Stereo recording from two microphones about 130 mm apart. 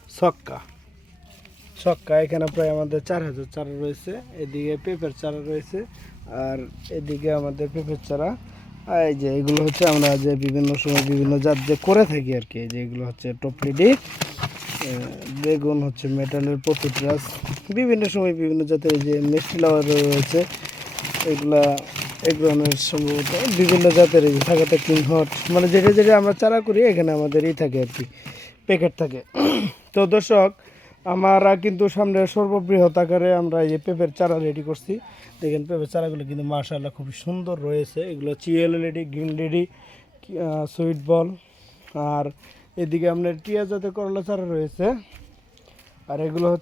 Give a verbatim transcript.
ছক্কা ছক্কা এখানে প্রায় আমাদের চার হাজার চারা রয়েছে। এদিকে পেঁপের চারা রয়েছে, আর এদিকে আমাদের পেঁপের চারা। এই যে এগুলো হচ্ছে আমরা যে বিভিন্ন সময় বিভিন্ন জাত যে করে থাকি আর কি, যে এগুলো হচ্ছে টপলিডি, বেগুন হচ্ছে মেটালের পপিট্রাস, বিভিন্ন সময় বিভিন্ন জাতের যে মিষ্টি লাউয়ার রয়েছে এগুলা এগ্রনের সম্ভবত বিভিন্ন জাতের এই থাকাতে কিং হট, মানে যেটা যেটা আমরা চারা করি এখানে আমাদের এই থাকে আর কি, প্যাকেট থাকে। তো দর্শক, আমরা কিন্তু সামনে সর্ববৃহৎ আকারে আমরা এই পেঁপের চারা রেডি করছি। দেখেন পেঁপের চারাগুলো কিন্তু মাশাআল্লাহ খুবই সুন্দর রয়েছে। এগুলো চিয়েলো লেডি, গ্রিন লেডি, সুইট বল, আর এদিকে আপনার টিয়া জাতের করলা চারা রয়েছে। আর এগুলো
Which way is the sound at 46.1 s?
10° right (ahead or behind).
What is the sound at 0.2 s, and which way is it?
Speech, 5° left (ahead or behind).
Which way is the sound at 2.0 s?
Centre (ahead or behind).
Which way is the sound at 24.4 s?
15° left (ahead or behind).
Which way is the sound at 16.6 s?
30° left (ahead or behind).